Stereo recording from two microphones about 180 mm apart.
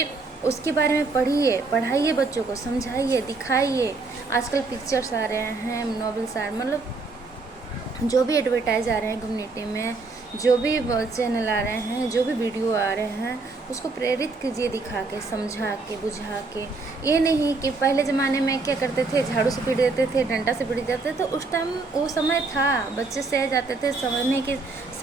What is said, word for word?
उसके बारे में पढ़िए, पढ़ाइए, बच्चों को समझाइए, दिखाइए। आजकल पिक्चर्स आ रहे हैं, नॉवेल्स आ रहे हैं, मतलब जो भी एडवर्टाइज आ रहे हैं कम्युनिटी में, जो भी चैनल आ रहे हैं, जो भी वीडियो आ रहे हैं, उसको प्रेरित कीजिए, दिखा के, समझा के, बुझा के। ये नहीं कि पहले ज़माने में क्या करते थे, झाड़ू से पीट देते थे, डंडा से पीट जाते थे, तो उस टाइम वो समय था, बच्चे सह जाते थे, समझने के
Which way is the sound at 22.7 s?
15° left (ahead or behind).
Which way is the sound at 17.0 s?
15° left (ahead or behind).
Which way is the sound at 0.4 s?
15° left (ahead or behind).